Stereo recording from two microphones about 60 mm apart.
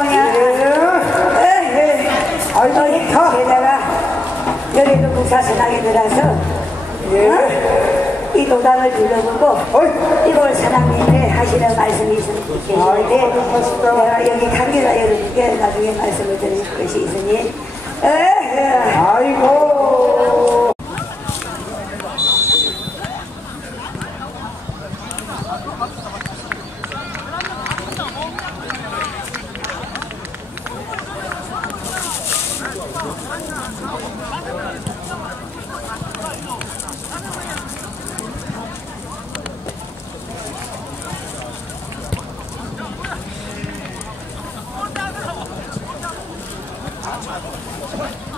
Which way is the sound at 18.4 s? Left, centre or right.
Left.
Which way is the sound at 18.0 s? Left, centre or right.
Left.